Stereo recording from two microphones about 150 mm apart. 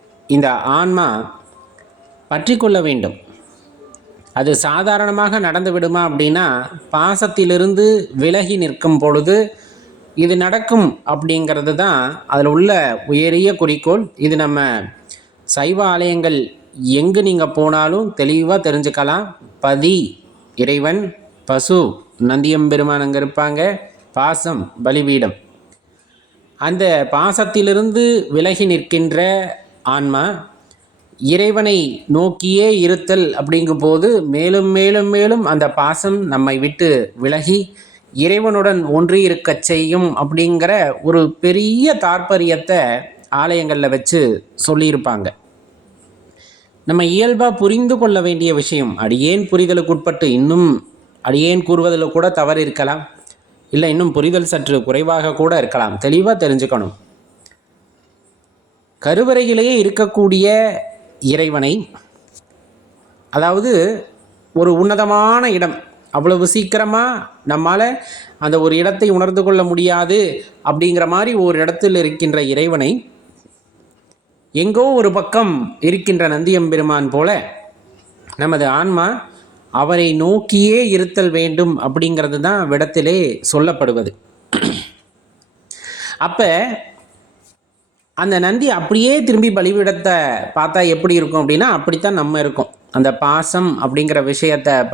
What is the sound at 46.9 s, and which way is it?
A man's voice, 40° right (ahead or behind).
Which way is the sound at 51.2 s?
40° right (ahead or behind).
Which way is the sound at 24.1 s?
25° right (ahead or behind).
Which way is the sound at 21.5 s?
35° right (ahead or behind).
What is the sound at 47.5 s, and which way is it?
A man's voice, 35° right (ahead or behind).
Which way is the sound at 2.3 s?
40° right (ahead or behind).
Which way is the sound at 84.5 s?
35° right (ahead or behind).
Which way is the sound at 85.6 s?
20° right (ahead or behind).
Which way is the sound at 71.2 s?
20° right (ahead or behind).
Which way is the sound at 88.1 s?
25° right (ahead or behind).